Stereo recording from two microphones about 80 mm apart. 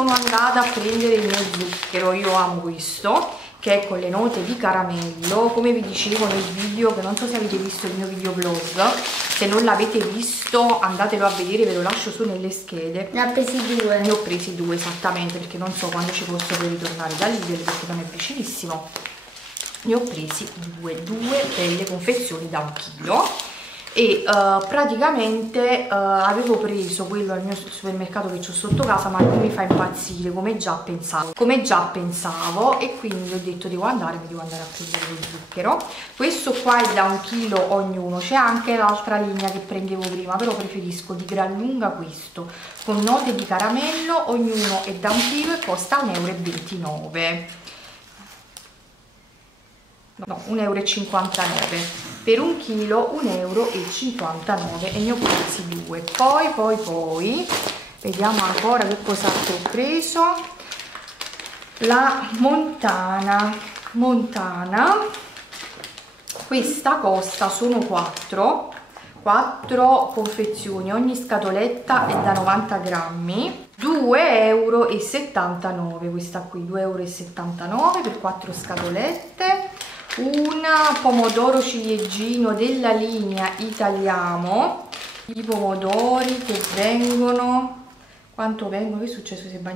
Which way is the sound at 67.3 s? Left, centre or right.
Centre.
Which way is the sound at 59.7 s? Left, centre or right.
Right.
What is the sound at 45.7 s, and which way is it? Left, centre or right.
Speech, centre.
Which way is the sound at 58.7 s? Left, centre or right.
Right.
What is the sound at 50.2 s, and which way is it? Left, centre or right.
Speech, centre.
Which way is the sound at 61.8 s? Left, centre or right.
Centre.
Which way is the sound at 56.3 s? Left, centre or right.
Centre.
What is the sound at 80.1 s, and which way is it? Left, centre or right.
A woman's voice, centre.